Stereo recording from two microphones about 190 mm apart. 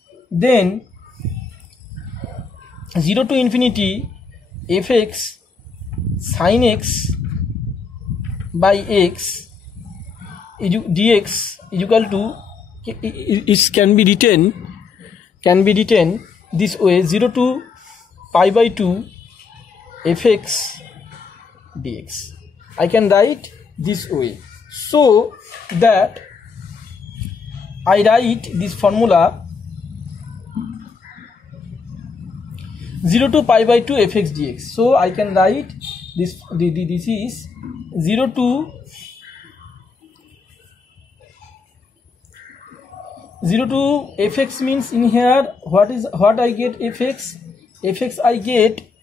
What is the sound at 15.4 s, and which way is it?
Speech, 10° left (ahead or behind).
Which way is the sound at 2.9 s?
Centre (ahead or behind).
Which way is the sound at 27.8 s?
5° left (ahead or behind).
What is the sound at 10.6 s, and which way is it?
A woman's voice, 5° left (ahead or behind).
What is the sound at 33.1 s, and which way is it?
Speech, 5° left (ahead or behind).